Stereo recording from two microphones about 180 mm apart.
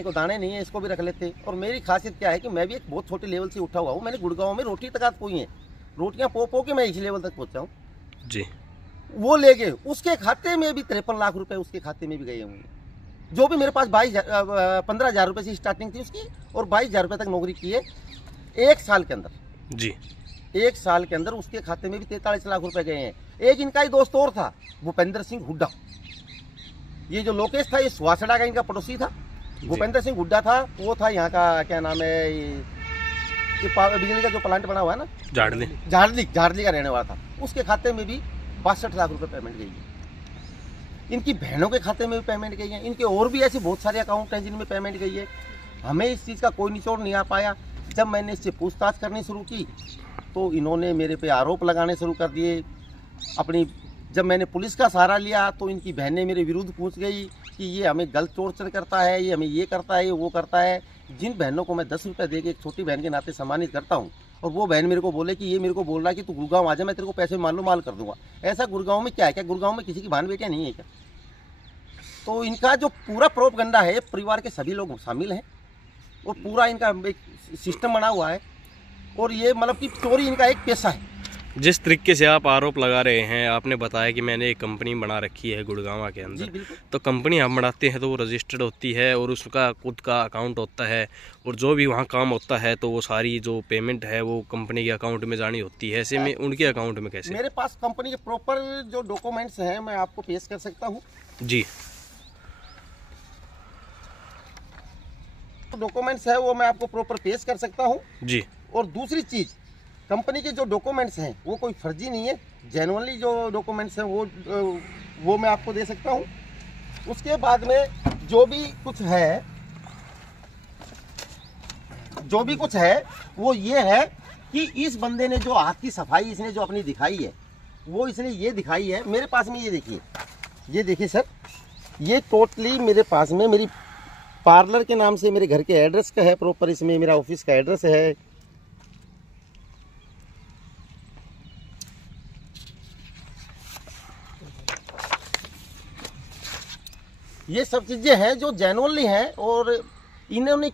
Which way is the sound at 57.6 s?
30° left (ahead or behind).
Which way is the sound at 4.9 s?
25° left (ahead or behind).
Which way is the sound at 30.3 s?
25° left (ahead or behind).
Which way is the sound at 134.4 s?
30° right (ahead or behind).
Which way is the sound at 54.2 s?
5° right (ahead or behind).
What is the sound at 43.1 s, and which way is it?
Speech, centre (ahead or behind).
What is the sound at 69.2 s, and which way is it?
Speech, 5° left (ahead or behind).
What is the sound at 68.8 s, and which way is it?
Speech, 25° left (ahead or behind).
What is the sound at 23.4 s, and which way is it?
A man's voice, 25° left (ahead or behind).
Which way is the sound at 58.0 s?
5° left (ahead or behind).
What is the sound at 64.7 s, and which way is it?
Speech, centre (ahead or behind).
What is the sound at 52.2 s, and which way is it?
A man's voice, 25° left (ahead or behind).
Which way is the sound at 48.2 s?
25° left (ahead or behind).